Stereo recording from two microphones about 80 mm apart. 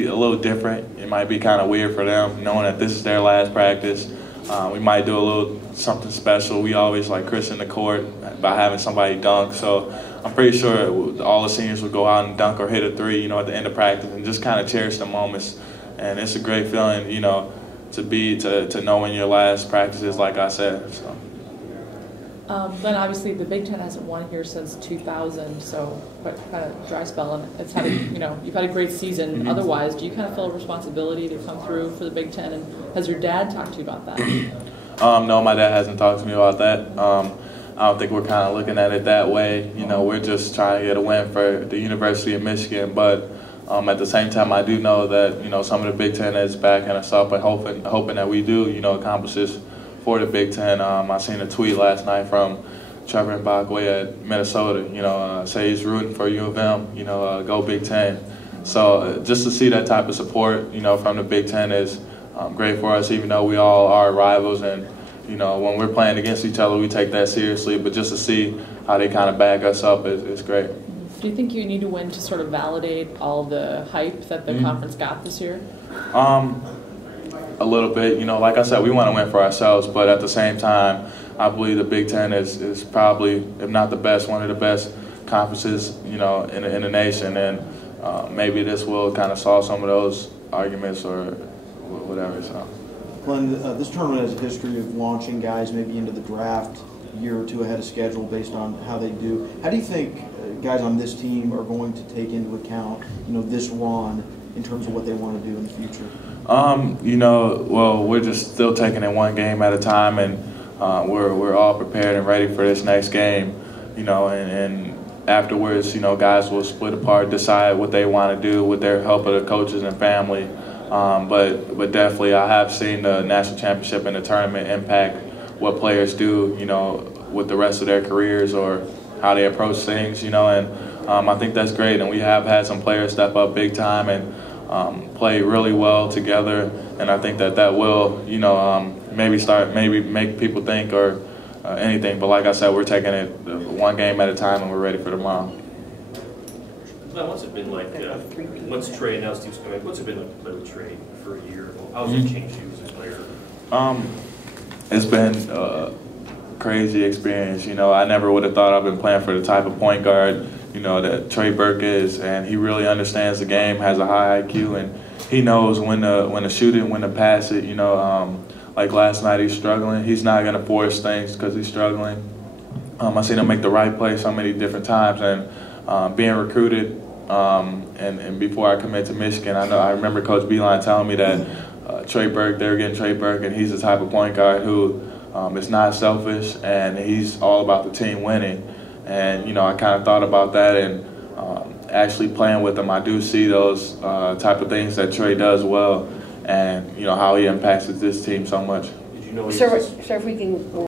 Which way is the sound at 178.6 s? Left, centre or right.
Left.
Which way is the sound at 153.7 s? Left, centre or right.
Left.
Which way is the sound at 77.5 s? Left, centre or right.
Left.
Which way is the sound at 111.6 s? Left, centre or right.
Left.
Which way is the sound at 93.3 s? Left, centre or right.
Right.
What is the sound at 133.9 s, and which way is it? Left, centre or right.
Speech, left.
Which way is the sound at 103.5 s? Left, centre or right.
Right.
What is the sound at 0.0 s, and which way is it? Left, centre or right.
A man's voice, left.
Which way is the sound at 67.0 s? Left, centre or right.
Left.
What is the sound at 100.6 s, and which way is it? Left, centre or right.
Speech, right.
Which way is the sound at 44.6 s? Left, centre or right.
Left.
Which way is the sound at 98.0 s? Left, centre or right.
Right.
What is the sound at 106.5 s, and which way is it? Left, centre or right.
Speech, left.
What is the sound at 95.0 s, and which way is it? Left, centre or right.
Speech, right.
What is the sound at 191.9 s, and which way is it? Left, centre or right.
Speech, left.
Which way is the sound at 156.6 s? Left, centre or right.
Left.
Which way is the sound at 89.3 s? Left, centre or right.
Left.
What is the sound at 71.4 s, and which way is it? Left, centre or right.
A woman's voice, right.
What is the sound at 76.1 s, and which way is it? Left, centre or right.
A man's voice, left.